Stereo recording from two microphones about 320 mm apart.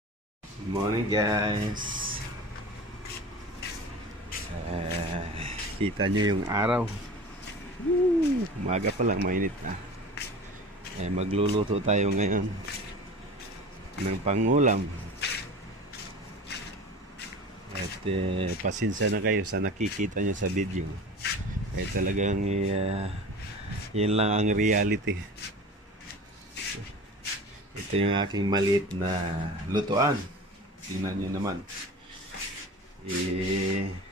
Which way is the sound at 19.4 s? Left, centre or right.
Right.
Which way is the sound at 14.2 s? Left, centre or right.
Right.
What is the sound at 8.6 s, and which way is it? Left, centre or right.
Speech, right.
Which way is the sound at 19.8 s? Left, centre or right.
Right.